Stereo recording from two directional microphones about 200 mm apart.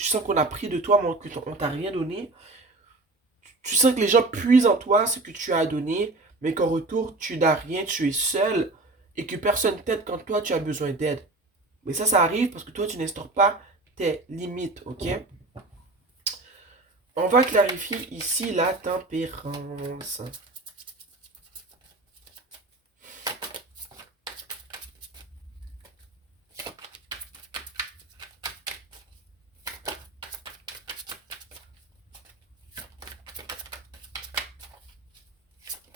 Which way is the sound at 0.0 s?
35° right (ahead or behind).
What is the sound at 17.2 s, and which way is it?
Speech, 40° right (ahead or behind).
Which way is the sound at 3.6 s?
35° right (ahead or behind).